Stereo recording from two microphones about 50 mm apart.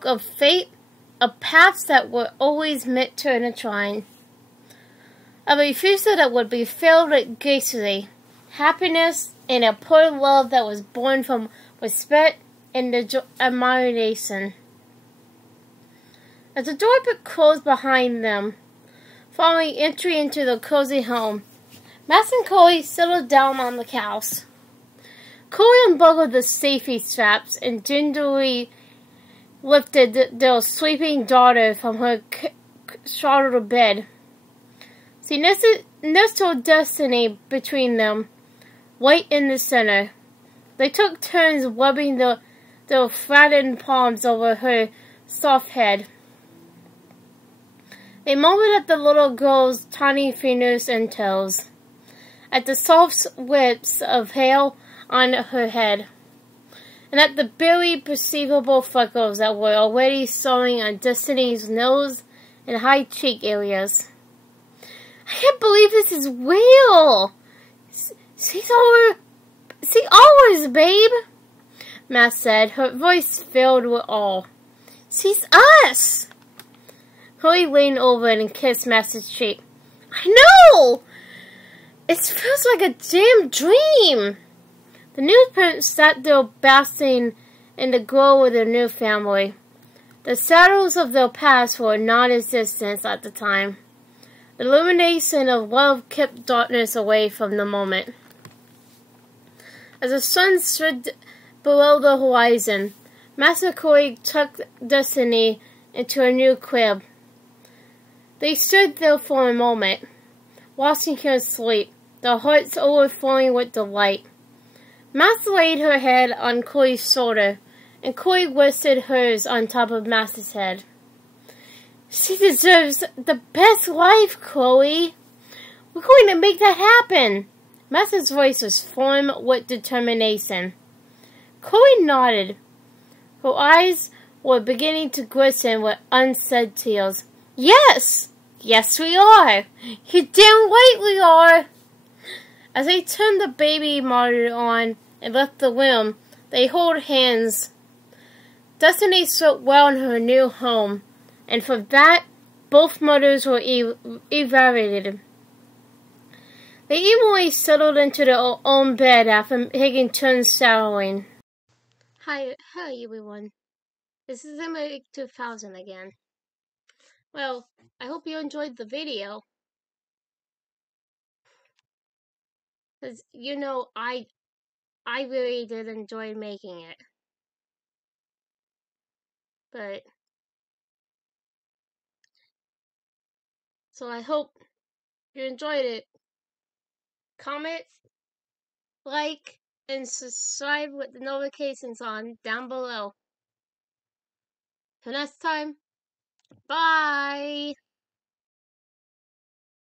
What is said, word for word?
of fate, of paths that were always meant to intertwine. A refusal that would be filled gracefully, happiness, and a pure love that was born from respect and admiration. As the door closed behind them, following entry into the cozy home, Max and Chloe settled down on the couch. Chloe unbuckled the safety straps and gingerly lifted their sleeping daughter from her shrouded bed. She nestled Destiny between them, right in the center. They took turns rubbing the, their flattened palms over her soft head. They mumbled at the little girl's tiny fingers and toes, at the soft wisps of hair on her head, and at the barely perceivable freckles that were already showing on Destiny's nose and high cheek areas. I can't believe this is real! She's our, she's ours, babe! Max said, her voice filled with awe. She's us! Chloe leaned over and kissed Max's cheek. I know! It feels like a damn dream! The new parents sat there basking in the glow of their new family. The shadows of their past were non-existent at the time. The illumination of love kept darkness away from the moment. As the sun slid below the horizon, Master Chloe tucked Destiny into her new crib. They stood there for a moment, watching her sleep, their hearts overflowing with delight. Max laid her head on Chloe's shoulder, and Chloe rested hers on top of Max's head. She deserves the best life, Chloe. We're going to make that happen. Max's voice was firm with determination. Chloe nodded. Her eyes were beginning to glisten with unsaid tears. Yes! Yes, we are! You're damn right we are! As they turned the baby monitor on and left the room, they held hands. Destiny slept well in her new home, and for that, both mothers were ev evaluated. They evenly settled into their own bed after taking turns showering. Hi, hi everyone. This is Emma two thousand again. Well, I hope you enjoyed the video. Because, you know, I, I really did enjoy making it. But, so I hope you enjoyed it. Comment, like, and subscribe with the notifications on down below. Till next time, bye!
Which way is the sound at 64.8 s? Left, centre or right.
Left.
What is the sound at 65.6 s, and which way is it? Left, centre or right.
A woman's voice, left.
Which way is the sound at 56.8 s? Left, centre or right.
Left.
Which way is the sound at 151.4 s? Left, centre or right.
Left.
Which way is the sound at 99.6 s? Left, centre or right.
Centre.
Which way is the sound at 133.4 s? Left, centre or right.
Left.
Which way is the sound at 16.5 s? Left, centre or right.
Centre.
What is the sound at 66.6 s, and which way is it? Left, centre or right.
Babbling, left.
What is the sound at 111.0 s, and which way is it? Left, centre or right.
A woman's voice, left.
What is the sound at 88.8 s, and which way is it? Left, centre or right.
A woman's voice, left.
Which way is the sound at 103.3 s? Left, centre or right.
Left.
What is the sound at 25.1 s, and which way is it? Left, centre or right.
A woman's voice, centre.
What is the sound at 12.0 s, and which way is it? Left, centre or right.
A woman's voice, centre.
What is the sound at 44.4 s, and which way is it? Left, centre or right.
A woman's voice, left.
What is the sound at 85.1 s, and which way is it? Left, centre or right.
A woman's voice, left.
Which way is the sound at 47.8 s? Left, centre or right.
Left.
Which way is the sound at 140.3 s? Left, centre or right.
Centre.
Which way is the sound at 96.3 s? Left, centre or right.
Centre.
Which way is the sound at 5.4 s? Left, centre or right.
Centre.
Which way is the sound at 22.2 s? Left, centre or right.
Centre.